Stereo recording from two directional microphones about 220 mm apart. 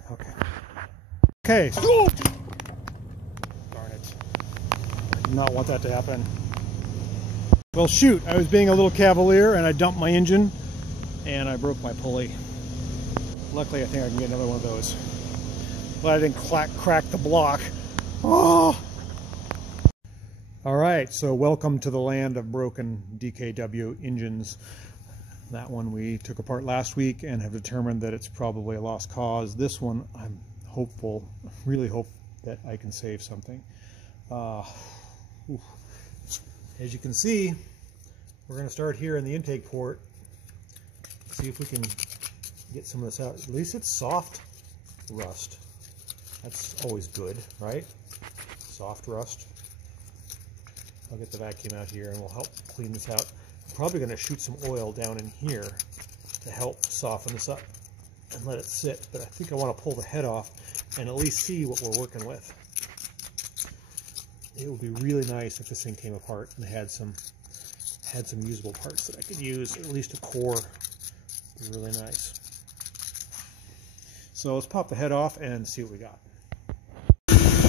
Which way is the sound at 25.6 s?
10° left (ahead or behind).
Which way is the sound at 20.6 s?
5° right (ahead or behind).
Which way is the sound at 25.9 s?
5° right (ahead or behind).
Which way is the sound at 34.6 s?
Centre (ahead or behind).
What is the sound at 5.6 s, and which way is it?
Speech, 25° left (ahead or behind).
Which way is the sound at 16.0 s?
10° left (ahead or behind).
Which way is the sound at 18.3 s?
20° left (ahead or behind).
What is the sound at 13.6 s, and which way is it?
Speech, 5° left (ahead or behind).